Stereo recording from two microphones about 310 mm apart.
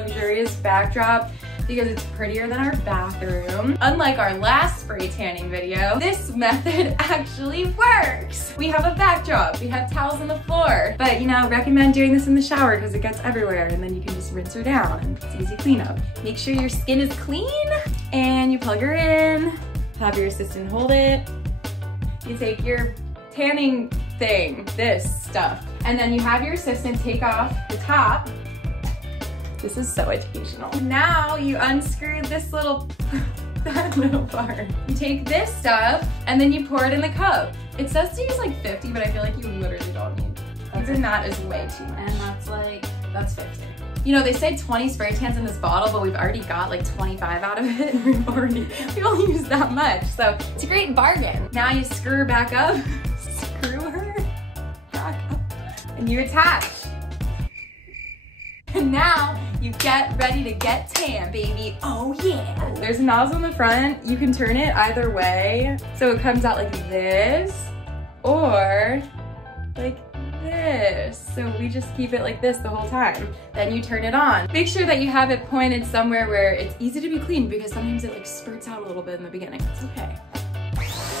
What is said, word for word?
luxurious backdrop because it's prettier than our bathroom. Unlike our last spray tanning video, this method actually works. We have a backdrop, we have towels on the floor, but you know, recommend doing this in the shower because it gets everywhere and then you can just rinse her down and it's easy cleanup. Make sure your skin is clean and you plug her in, have your assistant hold it. You take your tanning thing, this stuff, and then you have your assistant take off the top. This is so educational. Now you unscrew this little, that little part. You take this stuff and then you pour it in the cup. It says to use like fifty, but I feel like you literally don't need. Even that is way too much. And that's like, that's fifty. You know, they say twenty spray tans in this bottle, but we've already got like twenty-five out of it and we've already, we only used that much. So it's a great bargain. Now you screw her back up, screw her back up, and you attach. And now you get ready to get tan, baby. Oh yeah. There's a nozzle in the front. You can turn it either way. So it comes out like this or like this. So we just keep it like this the whole time. Then you turn it on. Make sure that you have it pointed somewhere where it's easy to be cleaned because sometimes it like spurts out a little bit in the beginning. It's okay.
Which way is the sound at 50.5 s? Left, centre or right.
Centre.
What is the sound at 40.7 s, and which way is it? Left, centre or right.
Speech, centre.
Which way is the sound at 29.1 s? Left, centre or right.
Centre.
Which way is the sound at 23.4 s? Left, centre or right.
Centre.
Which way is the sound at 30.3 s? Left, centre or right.
Centre.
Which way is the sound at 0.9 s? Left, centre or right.
Centre.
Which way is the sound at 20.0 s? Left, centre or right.
Right.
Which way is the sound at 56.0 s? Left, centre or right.
Centre.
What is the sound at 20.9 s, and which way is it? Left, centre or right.
Speech, right.